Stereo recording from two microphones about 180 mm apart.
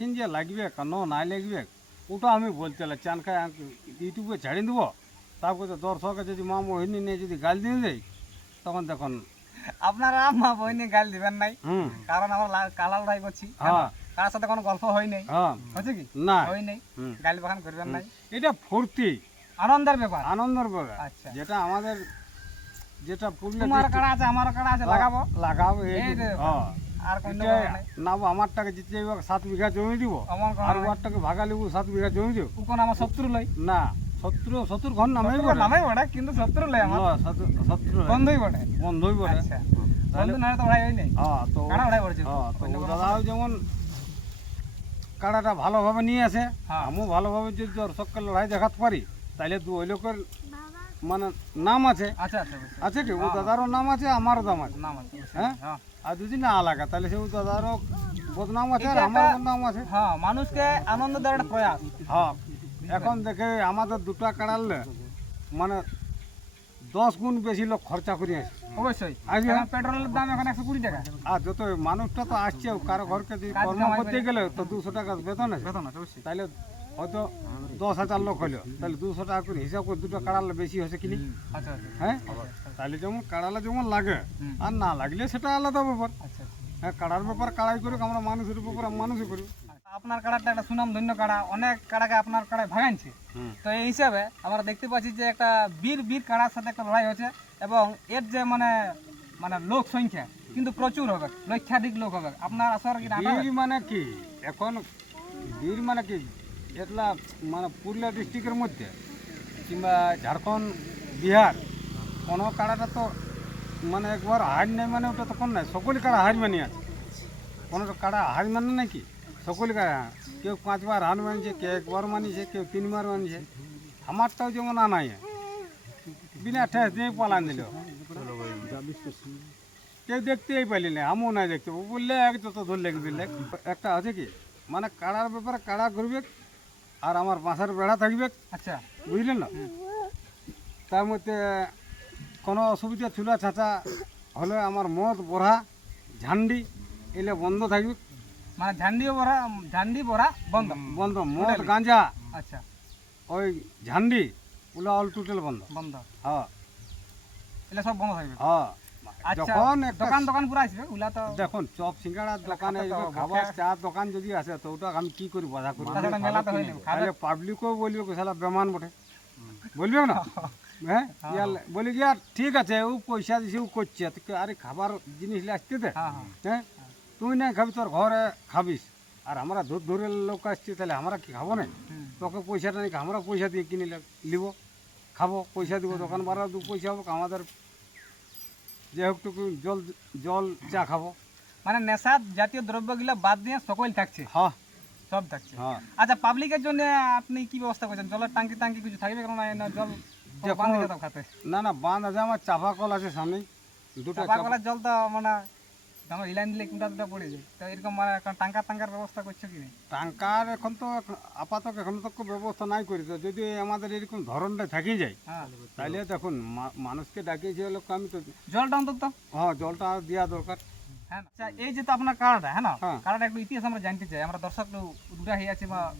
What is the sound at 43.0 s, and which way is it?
Speech, centre (ahead or behind).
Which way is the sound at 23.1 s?
Centre (ahead or behind).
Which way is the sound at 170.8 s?
5° right (ahead or behind).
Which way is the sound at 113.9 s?
Centre (ahead or behind).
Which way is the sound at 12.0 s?
15° right (ahead or behind).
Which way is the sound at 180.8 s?
5° right (ahead or behind).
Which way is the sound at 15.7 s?
10° right (ahead or behind).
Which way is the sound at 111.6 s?
35° right (ahead or behind).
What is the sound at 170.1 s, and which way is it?
Speech, 15° right (ahead or behind).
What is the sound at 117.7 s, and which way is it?
Speech, centre (ahead or behind).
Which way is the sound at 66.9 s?
Centre (ahead or behind).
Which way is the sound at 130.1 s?
5° right (ahead or behind).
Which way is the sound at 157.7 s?
10° right (ahead or behind).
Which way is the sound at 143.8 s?
25° left (ahead or behind).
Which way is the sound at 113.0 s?
15° right (ahead or behind).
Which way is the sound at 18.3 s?
Centre (ahead or behind).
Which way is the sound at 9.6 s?
15° right (ahead or behind).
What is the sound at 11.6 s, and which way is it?
A man's voice, centre (ahead or behind).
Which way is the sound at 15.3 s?
Centre (ahead or behind).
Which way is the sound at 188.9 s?
5° right (ahead or behind).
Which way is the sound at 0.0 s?
Centre (ahead or behind).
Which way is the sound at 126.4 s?
Centre (ahead or behind).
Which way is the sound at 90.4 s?
10° right (ahead or behind).